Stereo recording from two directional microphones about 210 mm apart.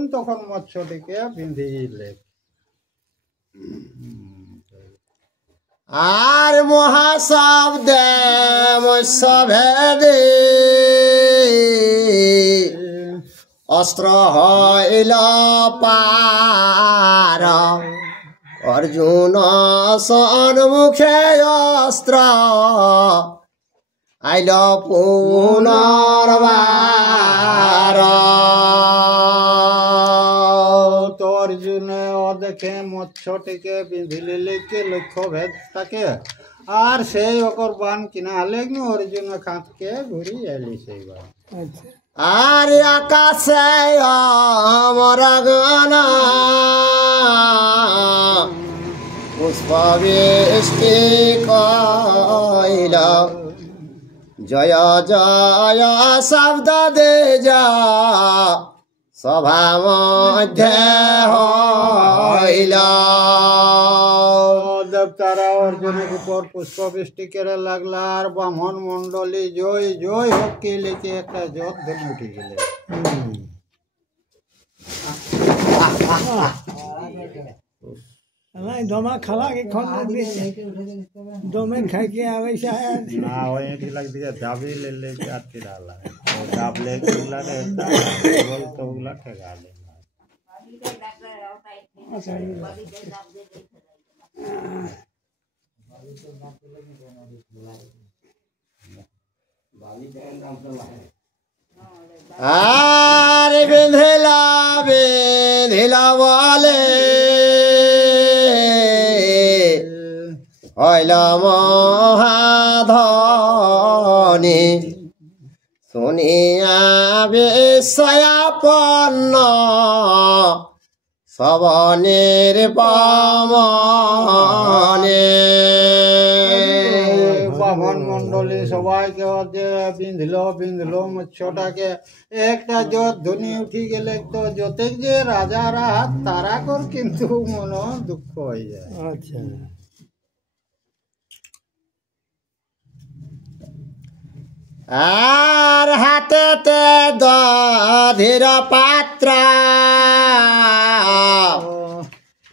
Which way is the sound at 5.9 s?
15° left (ahead or behind).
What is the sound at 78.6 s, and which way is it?
Speech, 30° right (ahead or behind).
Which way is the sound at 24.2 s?
15° left (ahead or behind).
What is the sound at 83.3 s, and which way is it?
Speech, 15° right (ahead or behind).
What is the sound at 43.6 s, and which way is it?
Mantra, 15° left (ahead or behind).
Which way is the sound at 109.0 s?
15° left (ahead or behind).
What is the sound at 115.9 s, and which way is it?
Mantra, 15° left (ahead or behind).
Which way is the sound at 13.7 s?
15° left (ahead or behind).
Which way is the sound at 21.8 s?
15° left (ahead or behind).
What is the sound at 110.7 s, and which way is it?
Mantra, 15° left (ahead or behind).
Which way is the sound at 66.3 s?
10° right (ahead or behind).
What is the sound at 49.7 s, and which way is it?
Mantra, 15° left (ahead or behind).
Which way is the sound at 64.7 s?
10° right (ahead or behind).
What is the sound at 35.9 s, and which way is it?
Speech, 10° right (ahead or behind).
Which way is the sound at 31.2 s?
10° right (ahead or behind).